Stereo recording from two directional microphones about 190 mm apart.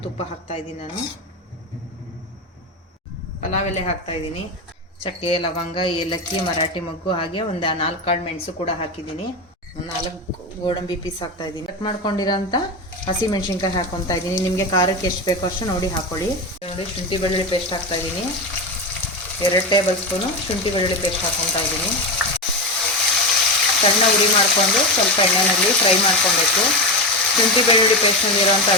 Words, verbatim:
ತುಪ್ಪ ಹಾಕ್ತಾ ಇದ್ದೀನಿ ನಾನು. ಪಲಾವ್ ಎಲೆ ಹಾಕ್ತಾ ಇದ್ದೀನಿ. ಚಕ್ಕೆ, ಲವಂಗ, ಏಲಕ್ಕಿ, ಮರಾಠಿ ಮೊಗ್ಗು, ಹಾಗೆ ಒಂದು ನಾಲ್ಕು ಕಾಳು ಮೆಣಸು ಕೂಡ ಹಾಕಿದ್ದೀನಿ. ನಾಲ್ಕು ಗೋಡಂಬಿ ಪೀಸ್ ಹಾಕ್ತಾ ಇದ್ದೀನಿ. ಕಟ್ ಮಾಡ್ಕೊಂಡಿರೋಂಥ ಹಸಿ ಮೆಣಸಿನ್ಕಾಯಿ ಹಾಕೊತಾ ಇದ್ದೀನಿ. ನಿಮಗೆ ಖಾರಕ್ಕೆ ಎಷ್ಟು ಬೇಕೋ ಅಷ್ಟು ನೋಡಿ ಹಾಕೊಳ್ಳಿ. ನೋಡಿ ಶುಂಠಿ ಬೆಳ್ಳುಳ್ಳಿ ಪೇಸ್ಟ್ ಹಾಕ್ತಾ ಇದ್ದೀನಿ. ಎರಡು ಟೇಬಲ್ ಸ್ಪೂನು ಶುಂಠಿ ಬೆಳ್ಳುಳ್ಳಿ ಪೇಸ್ಟ್ ಹಾಕೊತಾ ಇದ್ದೀನಿ. ಸಣ್ಣ ಉರಿ ಮಾಡಿಕೊಂಡು ಸ್ವಲ್ಪ ಎಣ್ಣೆಯಲ್ಲಿ ಫ್ರೈ ಮಾಡ್ಕೊಬೇಕು. ಶುಂಠಿ ಬೆಳ್ಳುಳ್ಳಿ ಪೇಸ್ಟ್ನಲ್ಲಿರೋಂಥ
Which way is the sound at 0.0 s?
35° left (ahead or behind).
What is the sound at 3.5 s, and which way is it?
A woman's voice, 35° left (ahead or behind).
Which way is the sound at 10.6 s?
20° left (ahead or behind).